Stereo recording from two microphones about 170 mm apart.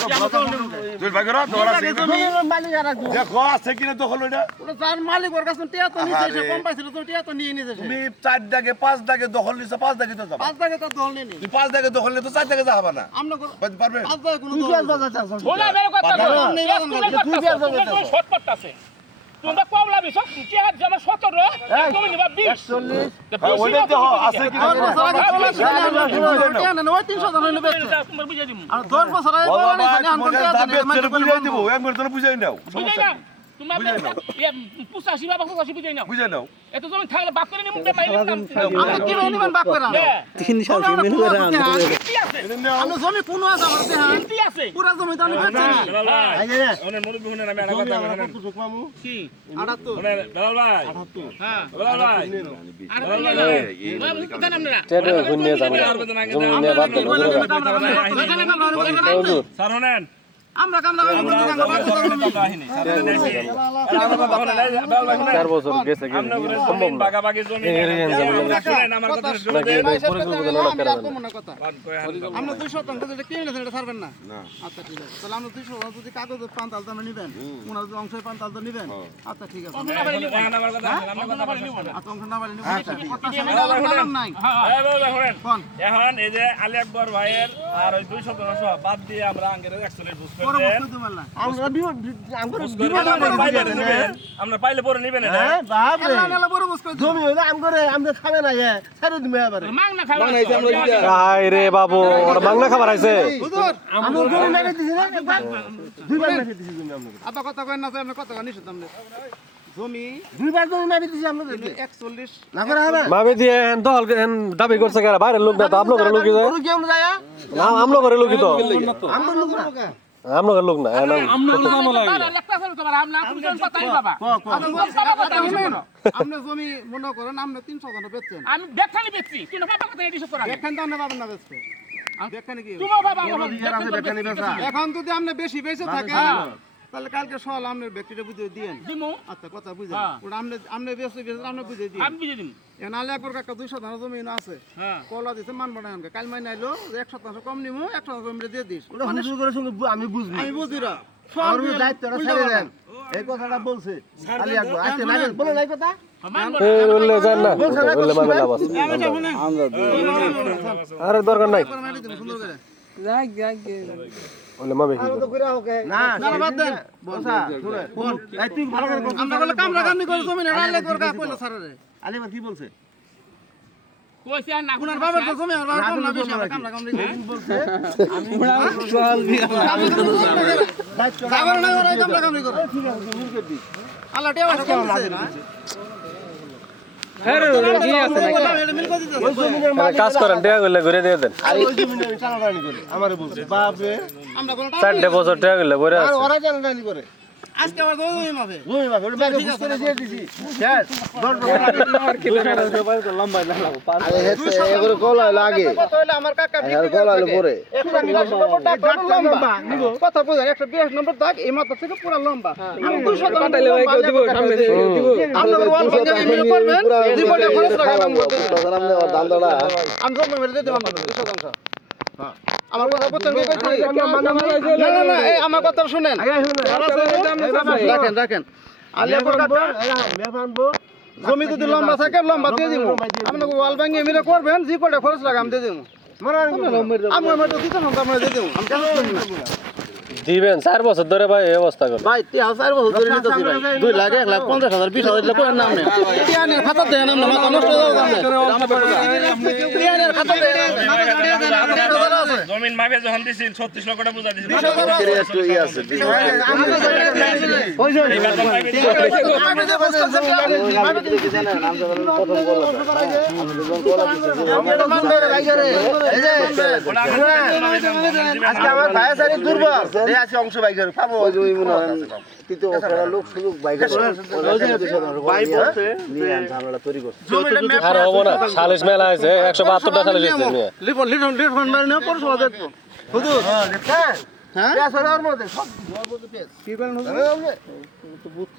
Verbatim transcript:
তুই ভাগরা ধরা দেখো আছে কিনা তো হলো এটা ওটা তার মালিক ওর কাছে টিয়া তো নিছে সে কম পাইছিল তো টিয়া তো নিয়ে নিছে তুমি চার দাগে পাঁচ দাগে দখল নিছে পাঁচ দাগে তো যাবা পাঁচ দাগে তো দখল নেই তুমি পাঁচ দাগে দখল নিতে তো চার দাগে যাবা না আমরা বলতে পারবে পাঁচ দাগে কোনো দুই বাজার চাষ বলা বের কথা দুই বাজার শর্ট পড়তাছে তোমরা কমলা বিশ টিয়া জমা সতেরো তুমি নিবা বিশ চল্লিশ ওইটা তো আছে কি টিয়া না ওই তিনশো টাকা হইলো বেশ তোমার বুঝাই দিমু আর দশ বছর আগে বলা নাই আমি কোন টিয়া দেব মানে বুঝাই দিব এক মিনিট ধরে বুঝাই নাও বুঝাই না তোমরা পঁচাশি বা পঁচাশি বুঝাই নাও বুঝাই নাও এত জমি থাকলে বাক করে নিমু পাইলে আমরা কি নিবেন বাক করে তিন সাল জমি করে কি আছে আমরা জমি কোন আছে আমার দেহা কি আছে পুরো জমি তো আমি বেচছি এই যে ওনের মুরব্বি হুনে নামে আড়া কথা কত ঢুকমামু কি আটাত্তর ওনে বেলাল ভাই আটাত্তর হ্যাঁ বেলাল ভাই আটাত্তর এই কথা নামরা টেডো গুনিয়ে যাবে জমি নিয়ে বাদ দেন স্যার হনেন আমরা কামলা করি আমরা আহিনি চার বছর গেছে কি সম্ভব বাগাবাগি জমি শুনেন আমার কথা শুনে দেন আমরা দুইশো শতাংশ যেটা কিনে নিছেন এটা ছাড়বেন না আচ্ছা ঠিক আছে তাহলে আমরা দুইশো যদি কাগজ পান তাহলে তো নেবেন ওনার যদি অংশ পান তাহলে তো নেবেন আচ্ছা ঠিক আছে আমার কথা আমরা কথা বলি নিব না অংশ না বলি নিব আচ্ছা কথা শুনে নাই এই বাবা শুনেন এখন এই যে আলী আকবর ভাইয়ের আর ওই দুইশো শতাংশ বাদ দিয়ে আমরা আঙ্গের একচল্লিশ বুঝ আমরা আমরা পাইলে পরে নেবেন না বাপ রে নালা বড় বুঝ করে জমি হইলো আম করে আমরা খাবে না এ ছেড়ে দিমু এবারে মাংনা খাবা বানাইছে আমরা আই রে বাবু ওর মাংনা খাবার আইছে হুজুর আমরা জমি মেরে দিছি না দুইবার মেরে দিছি জমি আমরা আপা কথা কই না আমরা কথা কই নিছ আমরা জমি দুইবার জমি মেরে দিছি আমরা একচল্লিশ না করে হবে ভাবে দিয়ে দল দাবি করছে কারা বাইরের লোক না তো আপলো করে লোক যায় ওর কেমন যায় না আমলো করে লোক তো আমলো লোক না আমরা লোক না আমরা লোক না লাগে একটা ফেল তোমার আমরা কোন কথাই বাবা আপনি জমি মনে করেন আপনি তিনশো টাকা বেচছেন আমি দেখানি বেচছি কিন্তু বাবা কথা এডিশন করা দেখান দাও না বাবা না বেচছে দেখানি কি তুমি বাবা দেখানি বেচা এখন যদি আপনি বেশি বেচে থাকে তাহলে কালকে সকাল আপনি ব্যক্তিটা বুঝিয়ে দিয়েন দিমু আচ্ছা কথা বুঝেন ওটা আপনি আপনি বেচে বেচে আপনি বুঝিয়ে দিন আমি বুঝিয়ে দিম এখন আলে একবার কাকা দুইশো ধান জমি আছে হ্যাঁ কলা দিতে মান বাড়ায় আমাকে কাল মাইন আইলো এক শতাংশ কম নিমু এক শতাংশ কম দিয়ে দিস ওটা হুজুর করে সঙ্গে আমি বুঝবি আমি বুঝিরা সব দায়িত্বটা ছেড়ে দেন এই কথাটা বলছে আলী আকবর আজকে না বলে নাই কথা এই বললে জান না বললে মানে লাভ আছে আমরা আরে দরকার নাই যাক যাক ওলে মাবে কি না না বাদ দেন বসা শুনে বল এই তুই ভালো করে আমরা বলে কামরা কামনি করে জমি না আলে করকা কইলো স্যারে আলী কি বলছে কইছে না আপনার বাবার তো জমি আর কম না বেশি কামরা কামনি বলছে আমি চল বিয়া যাবার না করে কামরা কামনি করে ঠিক আছে মিলকে দি আল্লাহ টেওয়া করছে না হ্যাঁ জি আছে নাকি কাজ করেন টাকা গলে ঘুরে দিয়ে দেন আর ওই জমি আমি টানাটানি করে আমারে বলছে বাপ রে আমরা কোন চারটে বছর টাকা গলে ঘুরে আছে আর ওরা টানাটানি করে আজকে আবার জমি মাপে জমি মাপে ওটা ব্যাগে বুঝ করে দিয়ে দিছি স্যার দশ বছর আর কি টাকা সবাই তো লম্বা না লাগো আরে হেতে এগুলো কলা লাগে কত হলো আমার কাকা বিক্রি কলা হলো পরে একশো বিশ নম্বর টাকা লম্বা নিবো কথা বুঝা একশো বিশ নম্বর দাগ এই মাথা থেকে পুরো লম্বা আমি দুইশো কাটাইলে ভাই কই দিব সামনে দিব আমরা ওয়াল ভাঙে নিয়ে করবেন জীবনে খরচ লাগালাম সামনে ওর দাম দড়া আমি জমি মেরে দিতে পারবো দুইশো শতাংশ হ্যাঁ আমার কথা বুঝছেন কি কইছি না না না এই আমার কথা শুনেন রাখেন রাখেন আলী আকবর কাকা মেফানবো জমি যদি লম্বা থাকে লম্বা দিয়ে দিব আপনি ওয়াল ভাঙে মেরে করবেন জি কোটা খরচ লাগাম দিয়ে দিব আমি আমার তো দিতে না আমরা দিয়ে দিব আমি কাজ করি না দিবেন চার বছর ধরে ভাই এই অবস্থা করে ভাই তে চার বছর ধরে নিতেছি ভাই দুই লাখ এক লাখ পঞ্চাশ হাজার বিশ হাজার কোন নাম নেই টিয়ানের খাতা দেন না মাথা নষ্ট হয়ে যাবে টিয়ানের খাতা দেন জমিন মাপে যখন দিছি ছত্রিশ লক্ষ টাকা বুঝা দিছি কি আছে ওই যে আজকে আমার ভাই সারি দুর্বল এই আছে অংশ বাইকের পাবো ওই জমি মনে হয় কিন্তু ওরা লোক সুযোগ বাইকের ওই যে ভাই বলছে নিয়ে ঝামেলা তৈরি করছে আর হবে না সালিশ মেলা আছে একশো বাহাত্তর টাকা সালিশ নিয়ে লিফন লিফন লিফন মানে না পরশু দেখবো হুজুর হ্যাঁ হ্যাঁ পেছার মধ্যে সব ধোয়ার মধ্যে পেছ কি করেন হুজুর তো বুঝ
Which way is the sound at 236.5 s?
65° left (ahead or behind).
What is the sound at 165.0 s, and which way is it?
A man's voice, 90° left.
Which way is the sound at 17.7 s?
35° right (ahead or behind).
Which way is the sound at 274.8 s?
25° left (ahead or behind).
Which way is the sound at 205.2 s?
10° left (ahead or behind).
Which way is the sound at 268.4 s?
5° right (ahead or behind).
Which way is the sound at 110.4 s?
10° right (ahead or behind).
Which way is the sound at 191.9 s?
25° left (ahead or behind).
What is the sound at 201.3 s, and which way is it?
Speech, 15° left (ahead or behind).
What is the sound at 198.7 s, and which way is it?
Speech, 30° left (ahead or behind).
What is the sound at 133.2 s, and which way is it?
Speech, 30° right (ahead or behind).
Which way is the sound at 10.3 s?
10° left (ahead or behind).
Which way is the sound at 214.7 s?
25° left (ahead or behind).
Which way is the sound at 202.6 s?
45° left (ahead or behind).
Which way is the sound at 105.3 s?
40° right (ahead or behind).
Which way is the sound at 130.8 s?
5° right (ahead or behind).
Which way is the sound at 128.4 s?
25° right (ahead or behind).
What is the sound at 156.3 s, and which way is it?
A man's voice, 45° right (ahead or behind).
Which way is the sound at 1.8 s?
15° right (ahead or behind).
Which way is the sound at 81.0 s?
45° right (ahead or behind).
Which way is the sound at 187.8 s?
Centre (ahead or behind).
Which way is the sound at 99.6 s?
40° right (ahead or behind).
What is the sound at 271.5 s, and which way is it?
Speech, 20° left (ahead or behind).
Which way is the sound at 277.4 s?
30° left (ahead or behind).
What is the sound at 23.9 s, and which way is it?
Speech, 20° left (ahead or behind).